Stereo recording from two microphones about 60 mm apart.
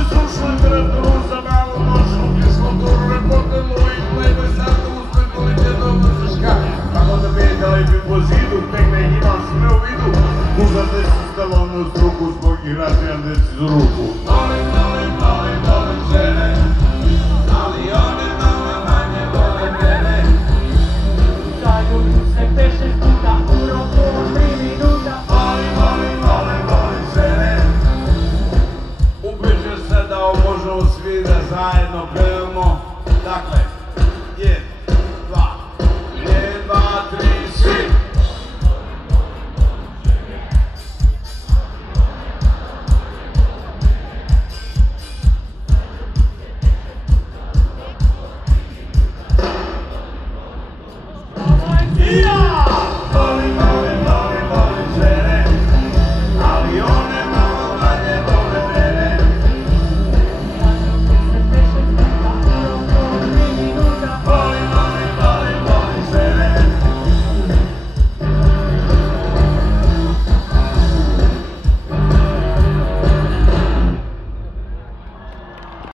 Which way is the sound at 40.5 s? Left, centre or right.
Right.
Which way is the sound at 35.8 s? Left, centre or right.
Centre.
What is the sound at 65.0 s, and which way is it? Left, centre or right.
Music, centre.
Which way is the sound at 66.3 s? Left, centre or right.
Right.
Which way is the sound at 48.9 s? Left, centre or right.
Right.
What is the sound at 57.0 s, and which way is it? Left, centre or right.
Music, right.